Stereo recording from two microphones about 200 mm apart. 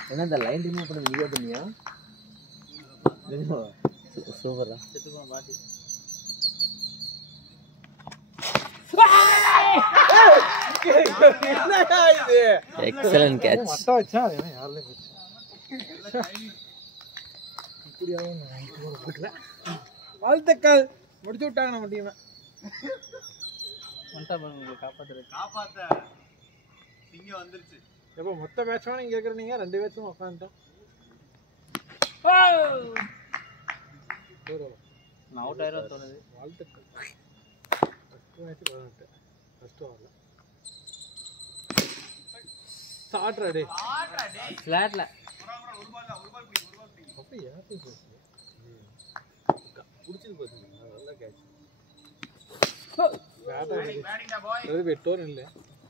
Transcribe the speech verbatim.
என்ன இந்த line remove பண்ணது நீயே பண்ணியா? சூப்பரா செத்துமா மாட்டி. என்னடா இது? Excellent catch. மட்ட வச்சா என்ன யாரலே வச்சா. இப்படியாவும் ரைட் போல போட்ல. வாழ்த்துக்கள். முடிச்சு விட்டாங்க நம்ம டீம். மண்டா பாருங்க காப்பாத்துற. காப்பாத்த. சிங்க வந்துருச்சு. எப்போ மொத்த மேட்ச் வாங்க கேக்குறீங்க ரெண்டு மேட்சும் உட்கார்ந்தோம். ஓ! போறோம். நான் அவுட் ஆயிரா தோணுது. வாழ்த்துக்கள். First match வரட்ட. ஃபர்ஸ்ட் ஓவர்ல. ஸ்டார்ட்ரா டே. ஸ்டார்ட்ரா டே. ஃளைட்ல. ஒரு பால் ஒரு பால் பிடி ஒரு பால் பிடி. அப்ப யாருக்கு போச்சு? புடிச்சது பாத்தீங்க. நல்ல கேட்ச். பேட்டிங் பேட்டிங் டா பாய். அது வெட்டோர் இல்ல.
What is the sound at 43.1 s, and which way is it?
Speech, 55° right (ahead or behind).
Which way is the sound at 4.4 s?
45° right (ahead or behind).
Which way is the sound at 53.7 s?
10° right (ahead or behind).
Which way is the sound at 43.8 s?
10° right (ahead or behind).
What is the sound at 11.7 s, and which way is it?
Speech, 55° right (ahead or behind).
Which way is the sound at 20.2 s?
45° right (ahead or behind).